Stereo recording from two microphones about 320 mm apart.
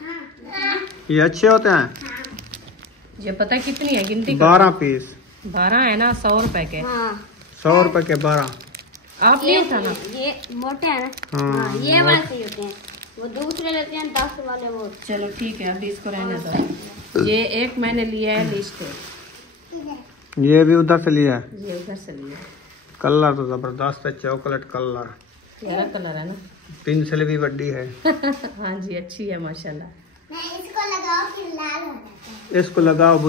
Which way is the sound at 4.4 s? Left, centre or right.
Centre.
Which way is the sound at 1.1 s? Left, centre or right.
Centre.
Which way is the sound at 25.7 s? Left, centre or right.
Centre.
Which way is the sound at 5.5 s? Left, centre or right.
Right.